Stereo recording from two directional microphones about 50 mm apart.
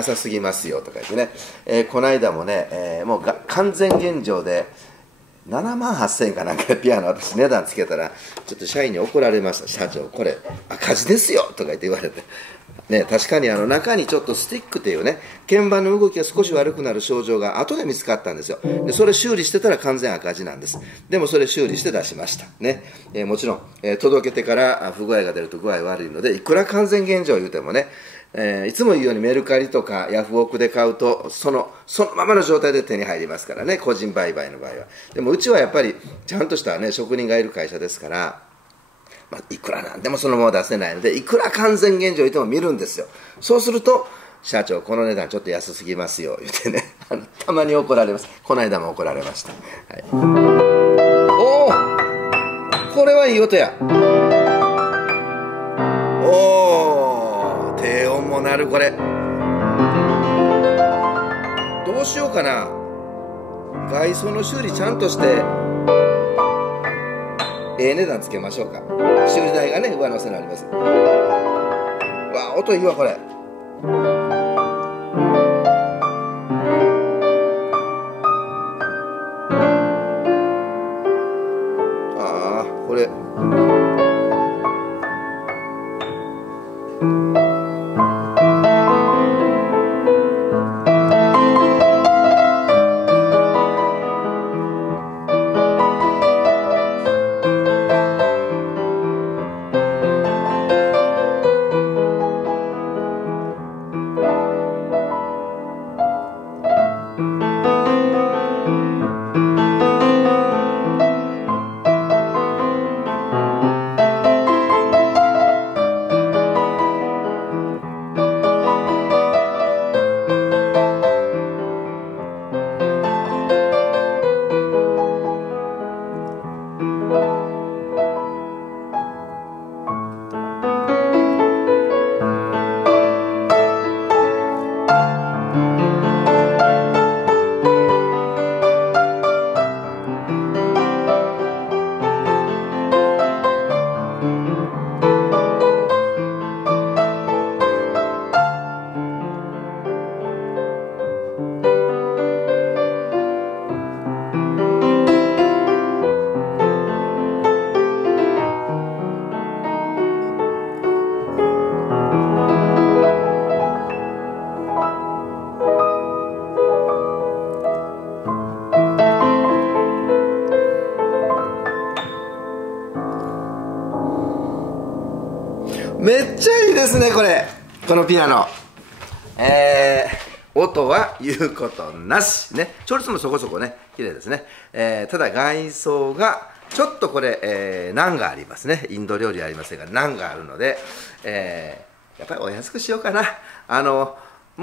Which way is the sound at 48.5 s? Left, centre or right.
Centre.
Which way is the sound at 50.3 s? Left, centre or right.
Centre.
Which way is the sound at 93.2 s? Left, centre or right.
Centre.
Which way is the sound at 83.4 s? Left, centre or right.
Centre.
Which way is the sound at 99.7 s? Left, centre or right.
Centre.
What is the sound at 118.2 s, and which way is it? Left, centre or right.
Music, centre.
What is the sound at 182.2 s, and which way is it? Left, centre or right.
Speech, left.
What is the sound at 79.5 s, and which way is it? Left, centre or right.
Music, centre.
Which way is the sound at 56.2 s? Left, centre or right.
Left.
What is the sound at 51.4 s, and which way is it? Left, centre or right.
Music, left.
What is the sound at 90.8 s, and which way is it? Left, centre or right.
Music, centre.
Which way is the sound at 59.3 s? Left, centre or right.
Centre.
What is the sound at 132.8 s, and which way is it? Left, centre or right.
Music, centre.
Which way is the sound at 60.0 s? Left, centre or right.
Centre.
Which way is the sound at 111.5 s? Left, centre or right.
Centre.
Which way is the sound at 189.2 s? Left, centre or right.
Centre.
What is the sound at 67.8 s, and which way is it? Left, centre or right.
Speech, left.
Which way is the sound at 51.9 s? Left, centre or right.
Centre.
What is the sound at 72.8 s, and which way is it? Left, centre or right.
Speech, centre.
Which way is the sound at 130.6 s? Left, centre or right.
Centre.